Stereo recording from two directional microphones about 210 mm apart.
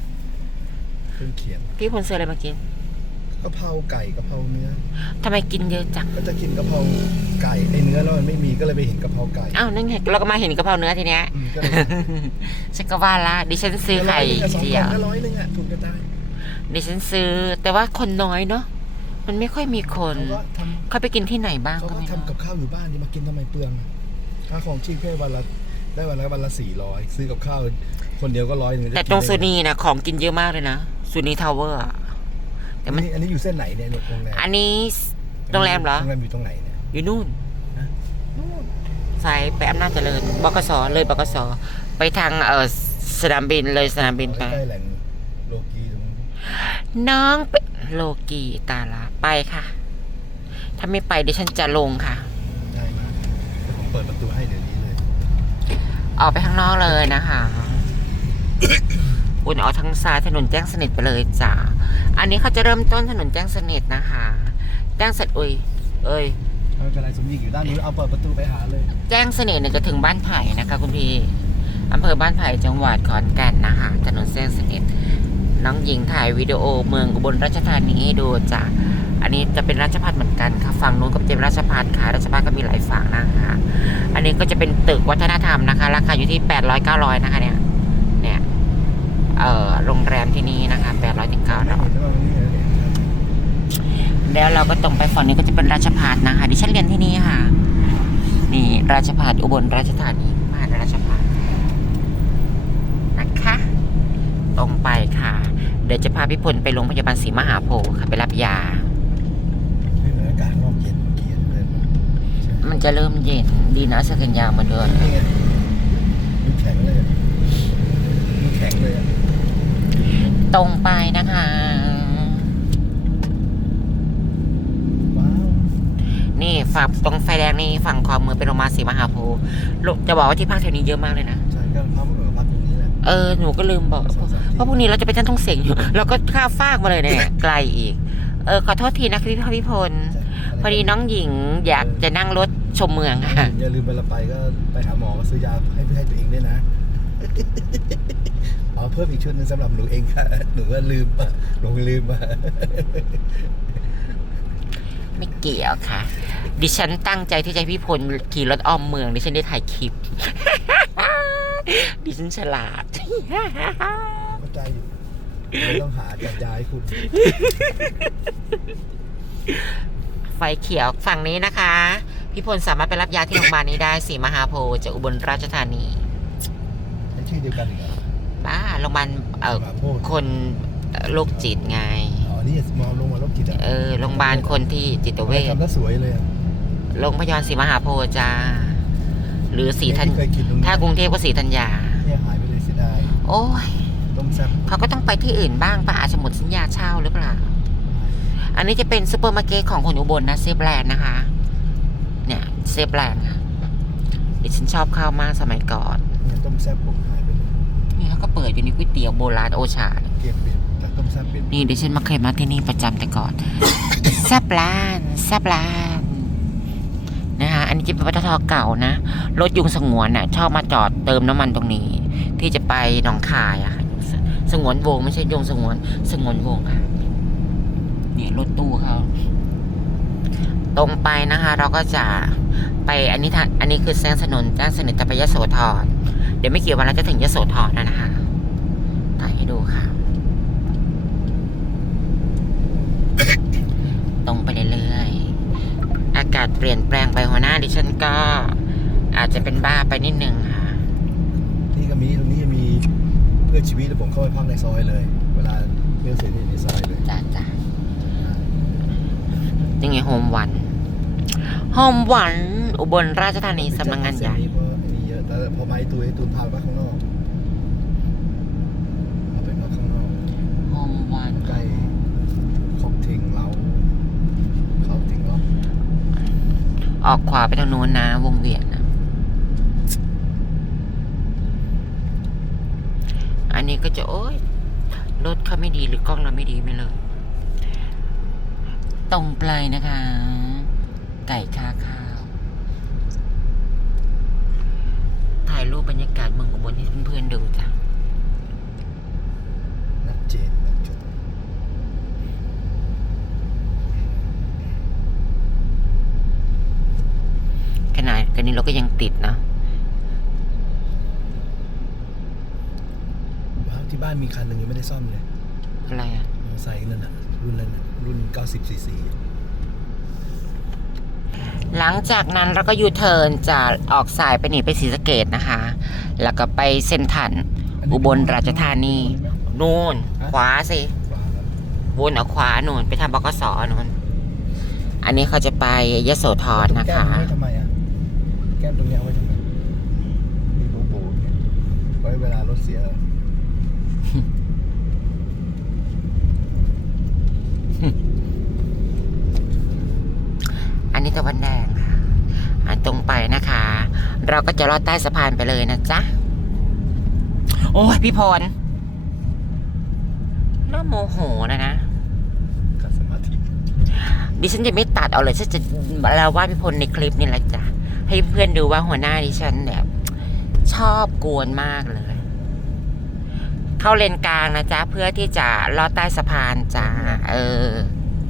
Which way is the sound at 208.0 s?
25° left (ahead or behind).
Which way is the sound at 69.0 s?
20° left (ahead or behind).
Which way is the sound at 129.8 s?
10° left (ahead or behind).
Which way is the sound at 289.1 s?
20° left (ahead or behind).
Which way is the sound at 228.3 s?
40° left (ahead or behind).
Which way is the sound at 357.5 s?
25° right (ahead or behind).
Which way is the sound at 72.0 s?
25° left (ahead or behind).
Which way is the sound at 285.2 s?
5° left (ahead or behind).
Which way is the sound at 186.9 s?
10° right (ahead or behind).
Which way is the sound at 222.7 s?
15° left (ahead or behind).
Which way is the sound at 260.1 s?
5° left (ahead or behind).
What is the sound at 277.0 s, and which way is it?
Speech, 5° left (ahead or behind).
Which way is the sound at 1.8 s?
5° right (ahead or behind).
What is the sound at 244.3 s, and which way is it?
Speech, 25° left (ahead or behind).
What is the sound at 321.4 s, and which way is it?
Speech, 10° left (ahead or behind).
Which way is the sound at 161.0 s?
20° left (ahead or behind).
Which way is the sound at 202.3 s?
10° left (ahead or behind).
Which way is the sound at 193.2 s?
20° left (ahead or behind).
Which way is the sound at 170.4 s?
5° left (ahead or behind).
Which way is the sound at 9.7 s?
10° right (ahead or behind).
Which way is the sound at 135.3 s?
10° right (ahead or behind).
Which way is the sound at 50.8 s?
5° left (ahead or behind).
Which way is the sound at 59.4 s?
Centre (ahead or behind).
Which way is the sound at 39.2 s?
10° right (ahead or behind).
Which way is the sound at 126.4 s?
Centre (ahead or behind).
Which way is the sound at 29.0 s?
10° right (ahead or behind).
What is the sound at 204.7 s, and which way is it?
Speech, 10° left (ahead or behind).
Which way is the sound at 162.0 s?
10° right (ahead or behind).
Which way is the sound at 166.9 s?
5° right (ahead or behind).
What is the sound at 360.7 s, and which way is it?
Speech, 10° left (ahead or behind).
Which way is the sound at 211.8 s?
Centre (ahead or behind).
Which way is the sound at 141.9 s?
5° left (ahead or behind).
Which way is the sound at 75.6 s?
20° left (ahead or behind).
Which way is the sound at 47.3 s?
5° left (ahead or behind).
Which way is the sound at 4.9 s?
5° left (ahead or behind).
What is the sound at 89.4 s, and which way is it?
Speech, 5° right (ahead or behind).